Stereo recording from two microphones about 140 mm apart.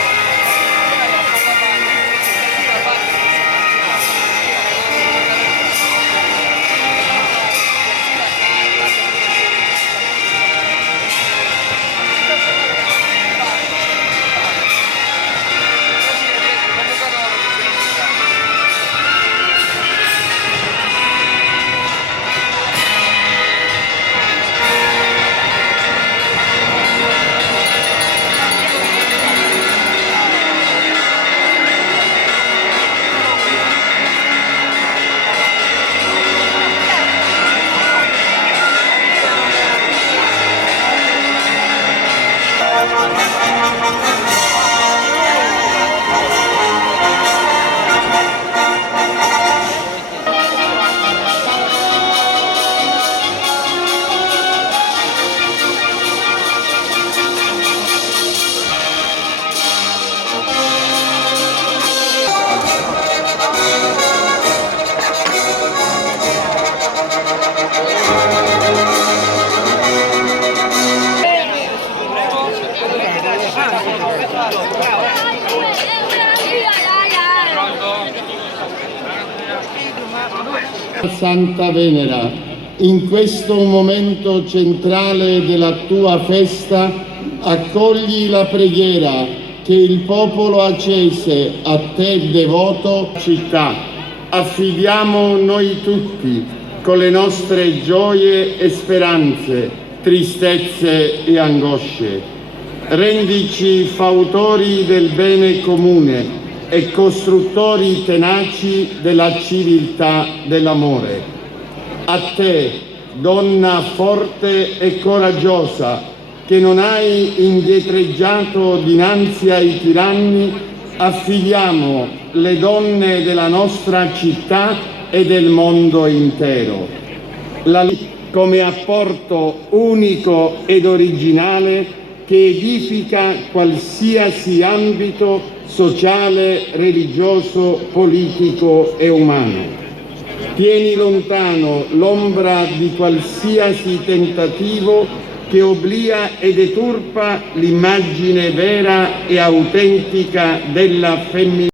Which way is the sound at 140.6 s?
40° left (ahead or behind).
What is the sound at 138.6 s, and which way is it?
A man's voice, 60° left (ahead or behind).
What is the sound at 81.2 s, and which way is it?
A man's voice, 45° right (ahead or behind).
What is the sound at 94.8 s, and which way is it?
A man's voice, 5° right (ahead or behind).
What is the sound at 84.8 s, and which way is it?
A man's voice, 40° right (ahead or behind).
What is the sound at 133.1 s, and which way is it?
A man's voice, 55° left (ahead or behind).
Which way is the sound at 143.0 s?
20° left (ahead or behind).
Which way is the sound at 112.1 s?
25° left (ahead or behind).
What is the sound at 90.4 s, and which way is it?
A man's voice, 35° right (ahead or behind).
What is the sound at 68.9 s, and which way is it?
Music, 40° right (ahead or behind).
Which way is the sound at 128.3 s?
50° left (ahead or behind).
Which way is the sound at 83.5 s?
40° right (ahead or behind).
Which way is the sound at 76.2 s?
35° left (ahead or behind).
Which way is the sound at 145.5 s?
15° left (ahead or behind).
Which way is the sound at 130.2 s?
50° left (ahead or behind).